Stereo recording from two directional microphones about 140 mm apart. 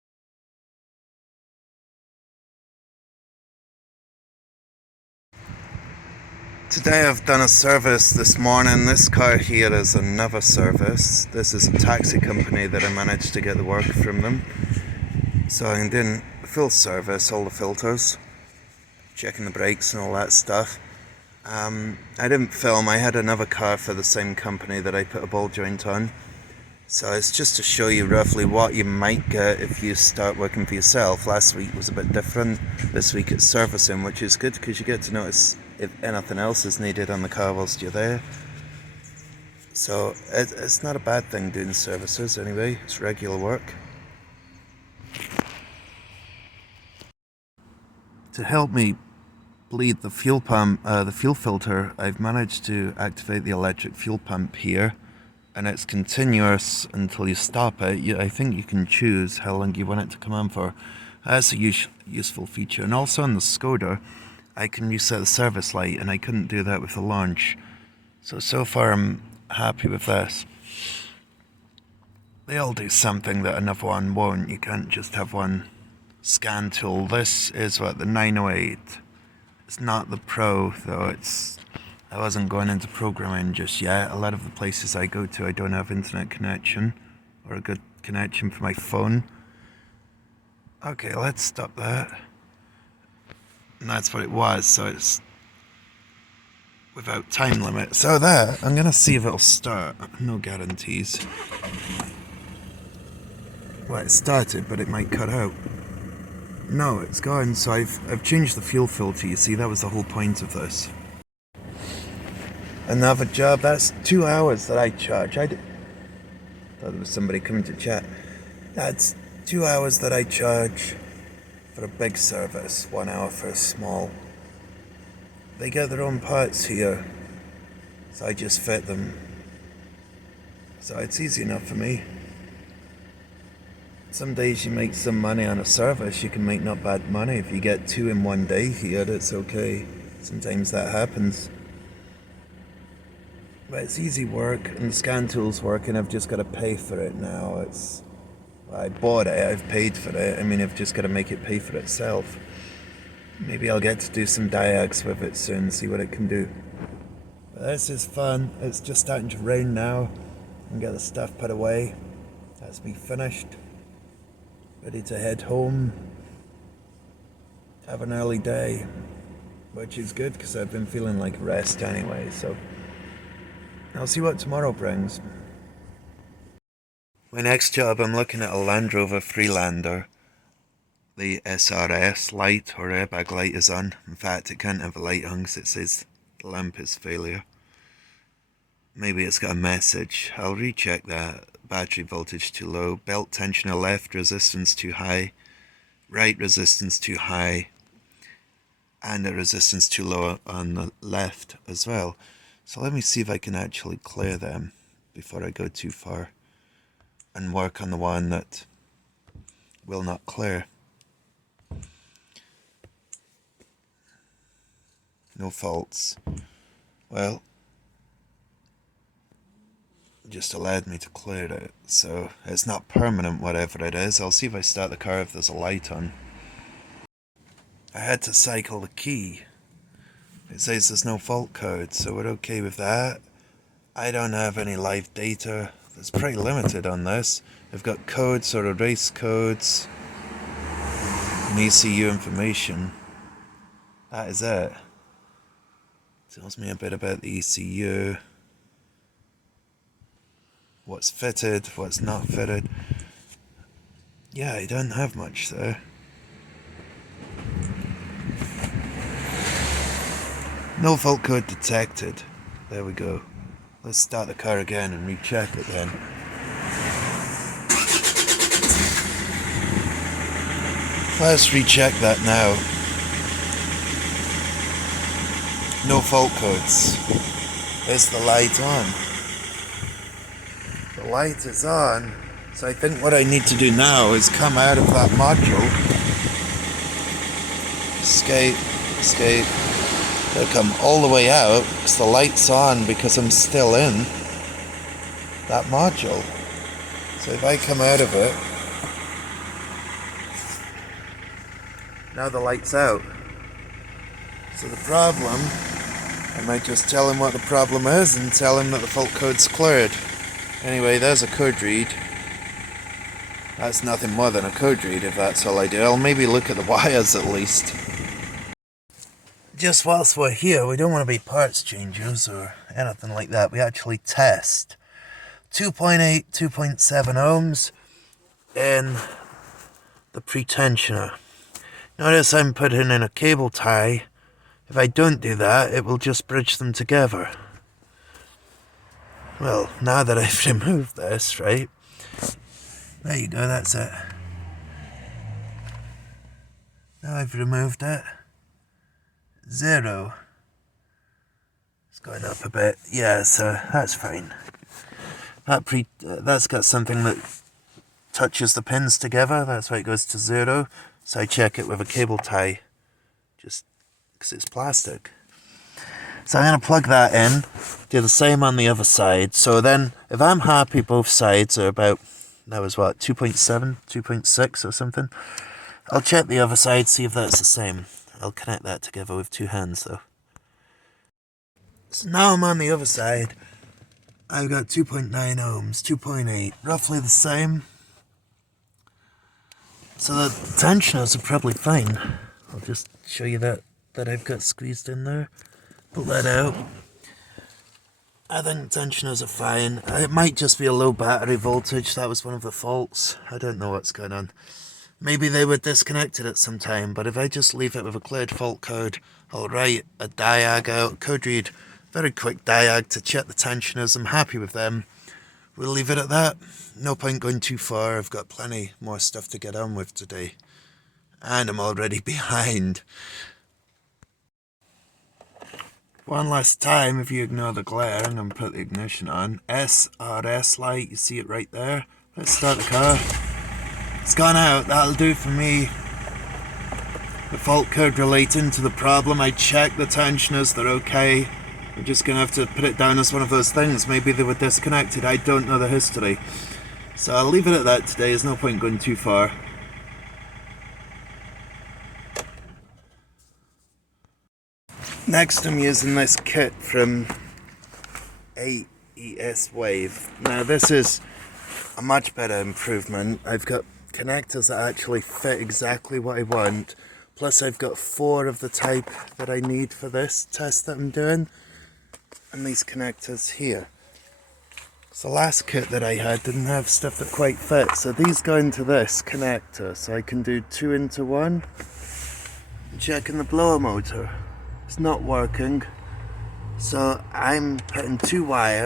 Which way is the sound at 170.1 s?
40° right (ahead or behind).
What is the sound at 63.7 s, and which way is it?
Speech, 20° right (ahead or behind).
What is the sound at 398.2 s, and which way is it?
Speech, 30° right (ahead or behind).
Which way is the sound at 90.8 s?
25° right (ahead or behind).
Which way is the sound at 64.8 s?
30° right (ahead or behind).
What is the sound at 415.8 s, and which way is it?
A man's voice, centre (ahead or behind).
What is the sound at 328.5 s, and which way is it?
Speech, 5° left (ahead or behind).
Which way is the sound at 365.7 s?
Centre (ahead or behind).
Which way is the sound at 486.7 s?
15° left (ahead or behind).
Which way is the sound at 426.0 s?
10° left (ahead or behind).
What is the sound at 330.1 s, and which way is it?
Speech, 10° left (ahead or behind).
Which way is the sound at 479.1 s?
10° left (ahead or behind).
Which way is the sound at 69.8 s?
35° right (ahead or behind).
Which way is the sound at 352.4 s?
5° left (ahead or behind).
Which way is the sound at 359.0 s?
10° left (ahead or behind).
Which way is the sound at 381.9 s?
10° right (ahead or behind).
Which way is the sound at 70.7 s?
45° right (ahead or behind).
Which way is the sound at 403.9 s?
5° right (ahead or behind).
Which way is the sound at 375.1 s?
10° right (ahead or behind).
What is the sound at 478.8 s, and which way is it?
Speech, 25° left (ahead or behind).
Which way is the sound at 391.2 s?
10° right (ahead or behind).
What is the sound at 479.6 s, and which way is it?
Speech, 20° left (ahead or behind).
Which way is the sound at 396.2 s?
Centre (ahead or behind).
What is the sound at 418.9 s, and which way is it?
Speech, centre (ahead or behind).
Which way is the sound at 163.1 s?
35° right (ahead or behind).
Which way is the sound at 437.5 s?
15° left (ahead or behind).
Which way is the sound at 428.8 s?
15° left (ahead or behind).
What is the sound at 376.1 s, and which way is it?
Speech, centre (ahead or behind).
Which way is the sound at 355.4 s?
15° left (ahead or behind).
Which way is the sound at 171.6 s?
35° left (ahead or behind).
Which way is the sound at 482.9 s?
10° left (ahead or behind).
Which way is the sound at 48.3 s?
25° right (ahead or behind).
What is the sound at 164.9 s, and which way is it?
Speech, 35° right (ahead or behind).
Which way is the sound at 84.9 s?
20° right (ahead or behind).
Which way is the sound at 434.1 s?
15° left (ahead or behind).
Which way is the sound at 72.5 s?
30° right (ahead or behind).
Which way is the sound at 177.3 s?
10° right (ahead or behind).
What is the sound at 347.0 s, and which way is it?
Speech, 10° left (ahead or behind).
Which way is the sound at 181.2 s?
10° right (ahead or behind).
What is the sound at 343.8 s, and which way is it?
Speech, 5° right (ahead or behind).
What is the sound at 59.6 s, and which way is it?
Speech, 45° right (ahead or behind).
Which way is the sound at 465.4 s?
30° left (ahead or behind).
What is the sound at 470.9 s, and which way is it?
Speech, 35° left (ahead or behind).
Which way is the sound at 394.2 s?
5° right (ahead or behind).